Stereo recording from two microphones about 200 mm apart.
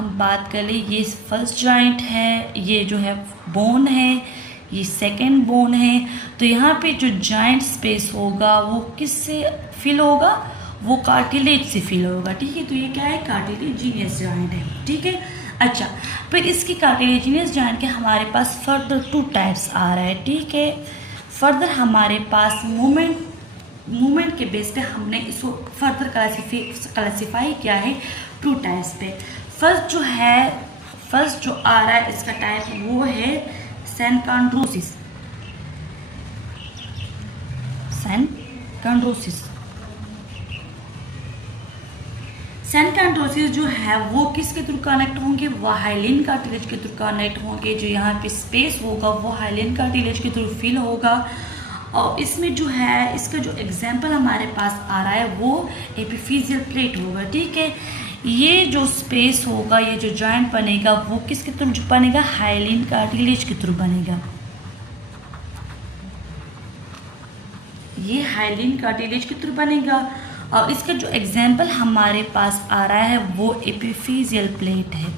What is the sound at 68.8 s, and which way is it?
A woman's voice, 50° right (ahead or behind).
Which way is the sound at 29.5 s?
40° right (ahead or behind).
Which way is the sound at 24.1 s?
45° right (ahead or behind).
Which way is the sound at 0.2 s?
40° right (ahead or behind).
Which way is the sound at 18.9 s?
40° right (ahead or behind).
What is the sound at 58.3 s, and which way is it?
A woman's voice, 40° right (ahead or behind).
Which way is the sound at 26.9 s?
45° right (ahead or behind).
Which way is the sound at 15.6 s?
45° right (ahead or behind).